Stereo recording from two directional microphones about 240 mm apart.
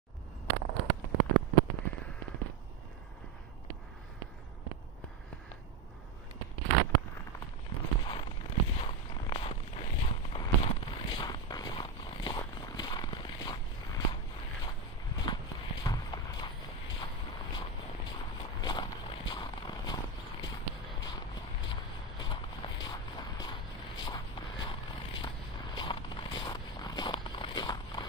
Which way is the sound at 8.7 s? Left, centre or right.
Centre.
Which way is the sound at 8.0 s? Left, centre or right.
Centre.